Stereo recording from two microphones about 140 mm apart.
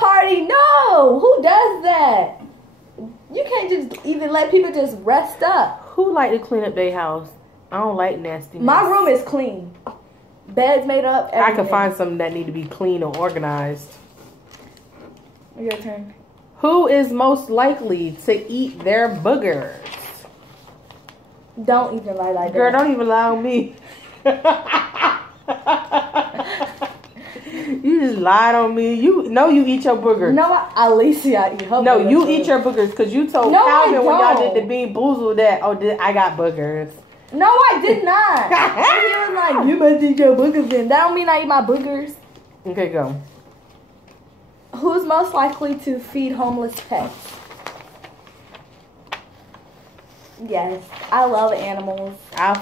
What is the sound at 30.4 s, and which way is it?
A woman's voice, 30° right (ahead or behind).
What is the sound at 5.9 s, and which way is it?
A woman's voice, 10° left (ahead or behind).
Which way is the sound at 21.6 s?
25° right (ahead or behind).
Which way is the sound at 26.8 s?
15° left (ahead or behind).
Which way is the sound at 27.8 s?
10° left (ahead or behind).